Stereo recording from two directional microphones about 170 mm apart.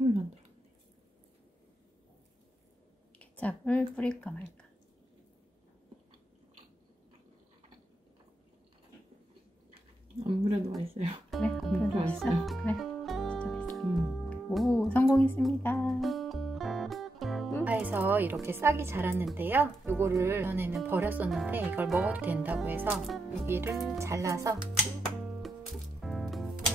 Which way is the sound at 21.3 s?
Centre (ahead or behind).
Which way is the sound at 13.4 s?
5° left (ahead or behind).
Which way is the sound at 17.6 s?
10° right (ahead or behind).